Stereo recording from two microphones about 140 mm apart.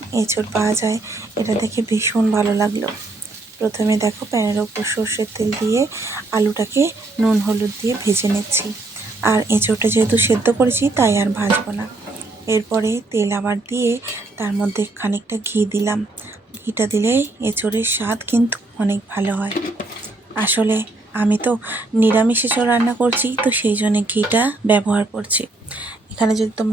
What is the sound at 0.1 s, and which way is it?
Speech, 20° right (ahead or behind).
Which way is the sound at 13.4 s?
15° right (ahead or behind).